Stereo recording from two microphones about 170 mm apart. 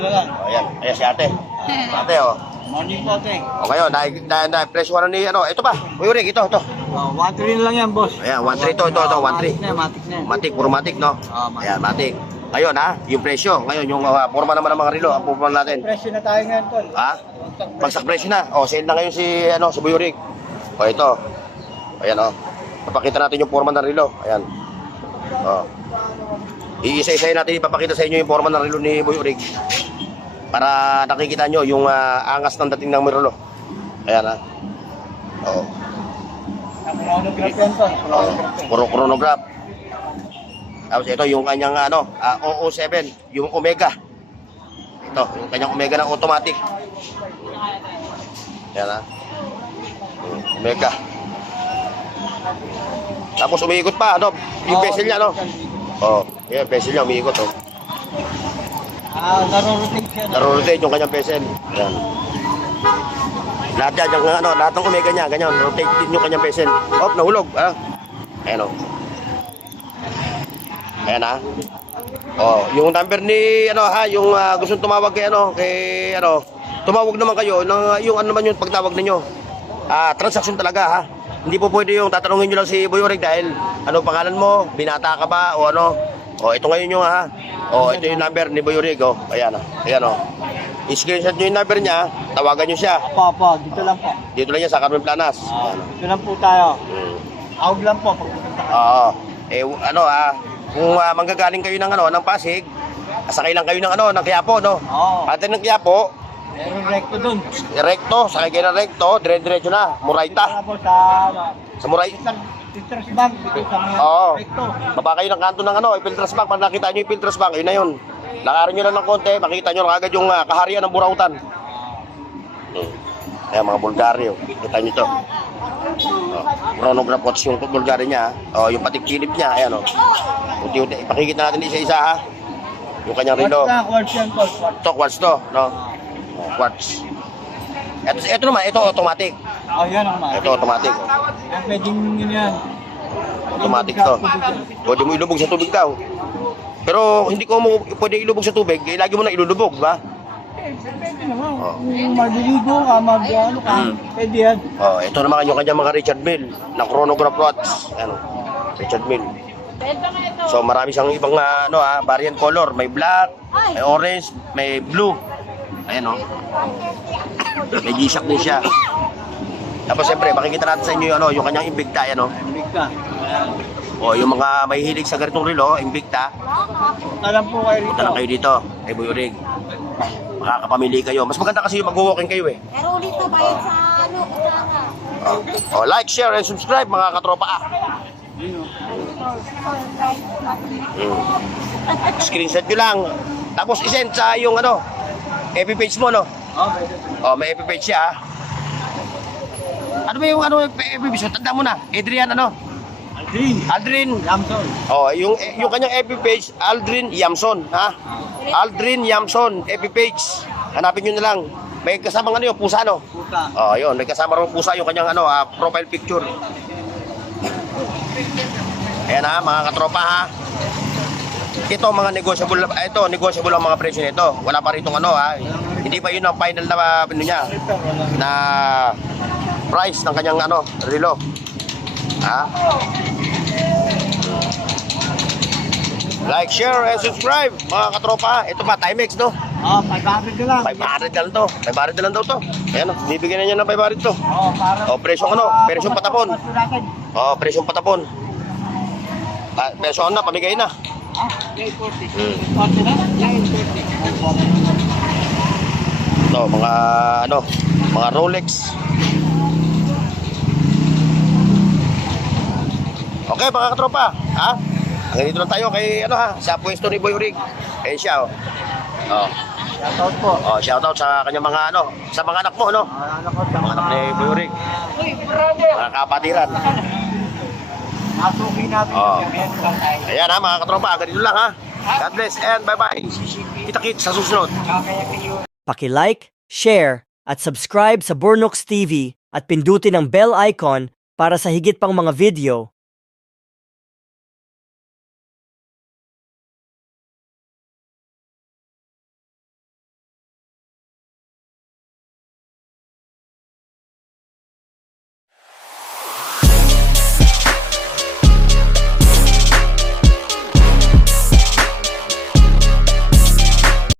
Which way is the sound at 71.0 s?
5° right (ahead or behind).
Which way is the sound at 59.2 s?
10° left (ahead or behind).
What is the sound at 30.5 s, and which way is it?
A man's voice, 10° right (ahead or behind).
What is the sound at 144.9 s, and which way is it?
Speech, 5° right (ahead or behind).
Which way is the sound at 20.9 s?
20° left (ahead or behind).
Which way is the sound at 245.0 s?
5° right (ahead or behind).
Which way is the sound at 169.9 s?
5° right (ahead or behind).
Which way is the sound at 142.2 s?
5° left (ahead or behind).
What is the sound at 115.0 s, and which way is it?
A man's voice, 5° left (ahead or behind).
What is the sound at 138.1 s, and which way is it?
A man's voice, 10° right (ahead or behind).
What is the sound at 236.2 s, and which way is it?
Speech, centre (ahead or behind).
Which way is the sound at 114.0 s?
30° left (ahead or behind).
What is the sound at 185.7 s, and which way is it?
A man's voice, centre (ahead or behind).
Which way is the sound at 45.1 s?
10° right (ahead or behind).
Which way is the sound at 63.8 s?
10° right (ahead or behind).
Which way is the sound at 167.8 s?
5° right (ahead or behind).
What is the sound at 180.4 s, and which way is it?
A man's voice, 5° left (ahead or behind).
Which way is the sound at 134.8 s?
10° right (ahead or behind).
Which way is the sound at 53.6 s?
5° right (ahead or behind).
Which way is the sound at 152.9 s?
20° left (ahead or behind).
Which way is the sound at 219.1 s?
5° right (ahead or behind).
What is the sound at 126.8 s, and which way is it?
Speech, 10° right (ahead or behind).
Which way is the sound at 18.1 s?
10° right (ahead or behind).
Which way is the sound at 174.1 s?
15° left (ahead or behind).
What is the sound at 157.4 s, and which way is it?
A man's voice, 10° right (ahead or behind).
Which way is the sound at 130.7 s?
5° right (ahead or behind).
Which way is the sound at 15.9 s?
5° left (ahead or behind).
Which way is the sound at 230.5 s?
10° left (ahead or behind).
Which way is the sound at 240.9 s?
10° right (ahead or behind).